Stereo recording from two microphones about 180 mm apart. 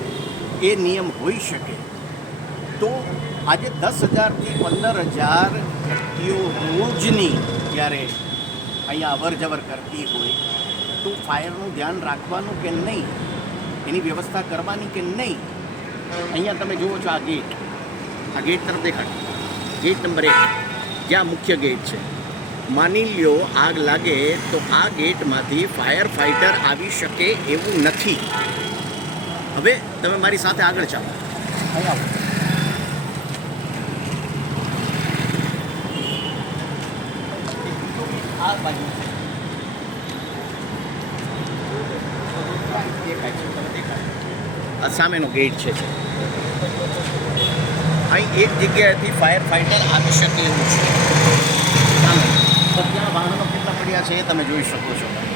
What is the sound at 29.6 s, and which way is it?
Speech, 90° right.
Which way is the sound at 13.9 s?
10° right (ahead or behind).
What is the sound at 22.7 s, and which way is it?
Speech, 75° right (ahead or behind).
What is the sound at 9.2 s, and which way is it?
Speech, 10° right (ahead or behind).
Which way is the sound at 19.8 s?
90° right.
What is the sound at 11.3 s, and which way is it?
Speech, 10° right (ahead or behind).